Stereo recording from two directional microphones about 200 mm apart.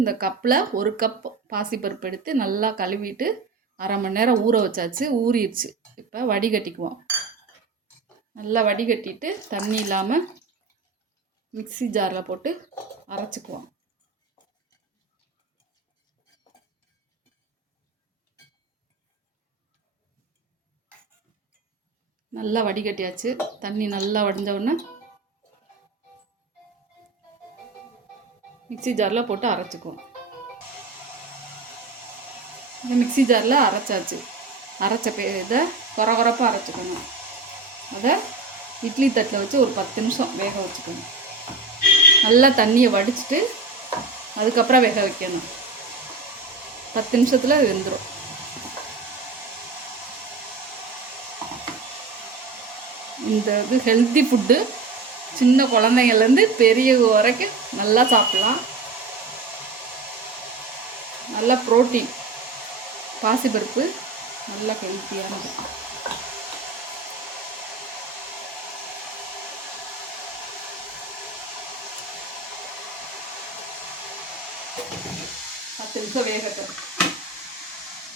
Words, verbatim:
இந்த கப்பில் ஒரு கப் பாசிப்பருப்பு எடுத்து நல்லா கழுவிட்டு அரை மணி நேரம் ஊற வச்சாச்சு, ஊறிடுச்சு. இப்போ வடிகட்டிக்குவோம். நல்லா வடிகட்டிட்டு தண்ணி இல்லாமல் மிக்ஸி ஜாரில் போட்டு அரைச்சிக்குவோம். நல்லா வடிகட்டியாச்சு. தண்ணி நல்லா வடிஞ்சவுடனே மிக்ஸி ஜாரில் போட்டு அரைச்சிக்குவோம். இந்த மிக்ஸி ஜாரில் அரைச்சாச்சு. அரைச்ச பே இதை குறை குறைப்பாக அரைச்சிக்கணும். அதை இட்லி தட்டில் வச்சு ஒரு பத்து நிமிஷம் வேக வச்சுக்கணும். நல்லா தண்ணியை வடிச்சிட்டு அதுக்கப்புறம் வேக வைக்கணும். பத்து நிமிஷத்தில் வெந்துடும். இந்த இது ஹெல்த்தி ஃபுட்டு. சின்ன குழந்தைங்கள்லேருந்து பெரிய வரைக்கும் நல்லா சாப்பிட்லாம். நல்லா ப்ரோட்டீன். பாசிப்பருப்பு நல்லா ஹெல்த்தியானது. பத்து நிமிஷம் வேகட்டும்.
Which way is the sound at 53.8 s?
45° right (ahead or behind).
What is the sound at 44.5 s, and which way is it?
Speech, 45° right (ahead or behind).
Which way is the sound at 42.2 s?
45° right (ahead or behind).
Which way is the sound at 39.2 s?
45° right (ahead or behind).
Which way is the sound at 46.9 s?
45° right (ahead or behind).